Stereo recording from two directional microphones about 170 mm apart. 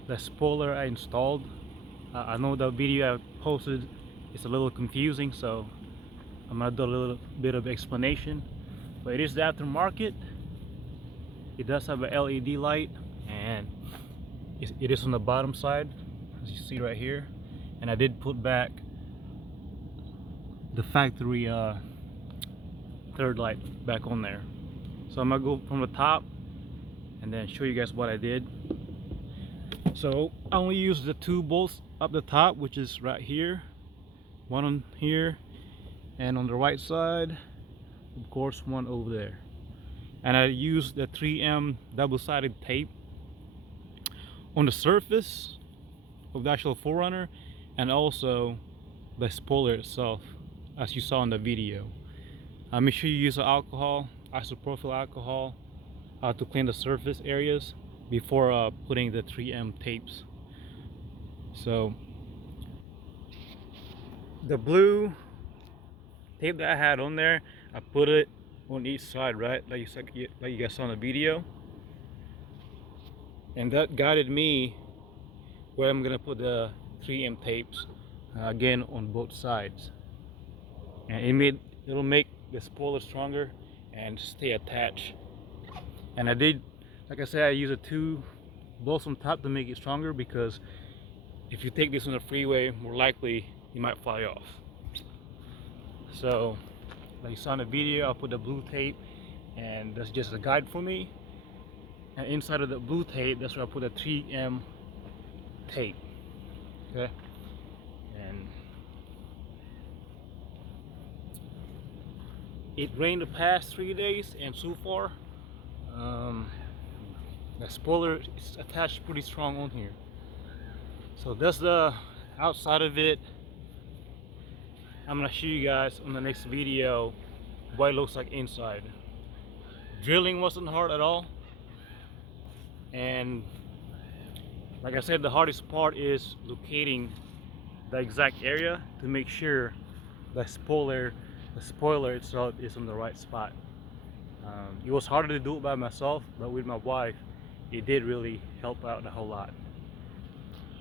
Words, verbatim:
the spoiler I installed. uh, I know the video I posted is a little confusing, so I'm gonna do a little bit of explanation. But it is the aftermarket. It does have a L E D light, and it is on the bottom side, as you see right here. And I did put back the factory uh, third light back on there. So I'm gonna go from the top and then show you guys what I did. So I only used the two bolts up the top, which is right here, one on here, and on the right side, of course, one over there. And I used the three M double-sided tape on the surface of the actual four runner, and also the spoiler itself, as you saw in the video. Uh, make sure you use alcohol, isopropyl alcohol, uh, to clean the surface areas before uh, putting the three M tapes. So the blue tape that I had on there, I put it on each side, right, like you, like you guys saw in the video, and that guided me where I'm gonna put the three M tapes, uh, again on both sides, and it made it'll make the spoiler stronger and stay attached. And I did, like I said, I used a two bolts on top to make it stronger, because if you take this on the freeway, more likely you might fly off. So like you saw in the video, I'll put the blue tape, and that's just a guide for me. And inside of the blue tape, that's where I put a three M tape. Okay, and it rained the past three days, and so far um, the spoiler is attached pretty strong on here. So that's the outside of it. I'm gonna show you guys on the next video what it looks like inside. Drilling wasn't hard at all, and like I said, the hardest part is locating the exact area to make sure the spoiler the spoiler itself is on the right spot. Um, it was harder to do it by myself, but with my wife it did really help out a whole lot.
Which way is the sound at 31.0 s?
35° right (ahead or behind).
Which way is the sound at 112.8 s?
25° right (ahead or behind).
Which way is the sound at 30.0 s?
20° right (ahead or behind).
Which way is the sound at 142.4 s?
20° left (ahead or behind).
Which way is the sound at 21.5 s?
15° right (ahead or behind).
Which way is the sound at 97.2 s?
25° right (ahead or behind).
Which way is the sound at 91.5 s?
25° right (ahead or behind).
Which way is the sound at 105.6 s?
20° right (ahead or behind).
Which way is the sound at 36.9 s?
5° left (ahead or behind).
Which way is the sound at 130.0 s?
40° right (ahead or behind).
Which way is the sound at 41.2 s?
45° right (ahead or behind).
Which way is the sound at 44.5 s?
55° right (ahead or behind).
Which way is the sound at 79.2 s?
15° left (ahead or behind).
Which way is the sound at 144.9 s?
20° left (ahead or behind).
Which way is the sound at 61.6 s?
45° right (ahead or behind).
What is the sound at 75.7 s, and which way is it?
Speech, 30° right (ahead or behind).